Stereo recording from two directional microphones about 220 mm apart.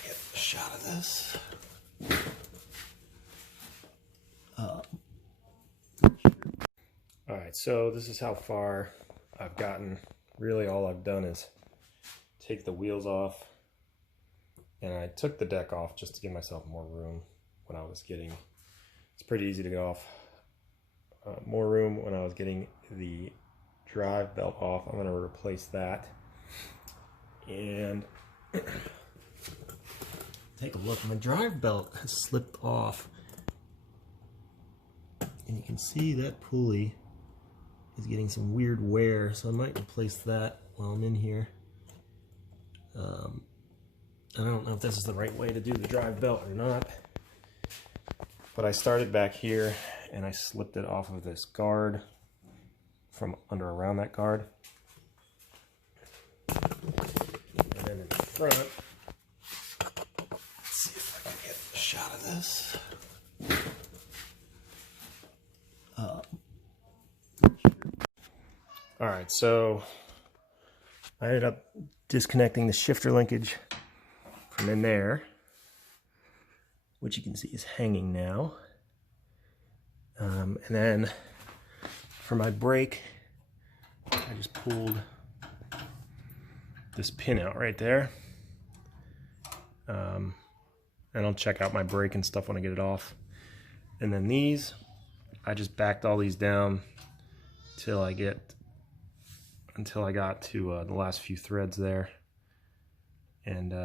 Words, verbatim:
Get a shot of this. Uh, all right, so this is how far I've gotten. Really all I've done is take the wheels off, and I took the deck off just to give myself more room when I was getting, it's pretty easy to go off, uh, more room when I was getting the drive belt off. I'm going to replace that and take a look. My drive belt has slipped off, and you can see that pulley is getting some weird wear, so I might replace that while I'm in here. Um, I don't know if this is the right way to do the drive belt or not, but I started back here and I slipped it off of this guard from under around that guard, and then in front, let's see if I can get a shot of this. Uh, all right, so I ended up disconnecting the shifter linkage from in there, which you can see is hanging now. Um, and then for my brake, I just pulled this pin out right there. Um, and I'll check out my brake and stuff when I get it off. And then these, I just backed all these down till I get until I got to uh, the last few threads there. And uh,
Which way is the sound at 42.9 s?
50° left (ahead or behind).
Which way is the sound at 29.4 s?
45° right (ahead or behind).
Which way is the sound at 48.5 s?
10° left (ahead or behind).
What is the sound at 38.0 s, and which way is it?
Speech, 35° left (ahead or behind).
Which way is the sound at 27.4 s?
5° left (ahead or behind).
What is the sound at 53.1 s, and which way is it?
Speech, 5° left (ahead or behind).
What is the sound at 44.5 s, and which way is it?
Speech, 35° left (ahead or behind).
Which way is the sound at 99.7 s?
Centre (ahead or behind).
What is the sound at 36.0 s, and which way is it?
Speech, 35° left (ahead or behind).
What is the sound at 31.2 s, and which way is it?
Speech, 25° left (ahead or behind).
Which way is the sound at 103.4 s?
5° right (ahead or behind).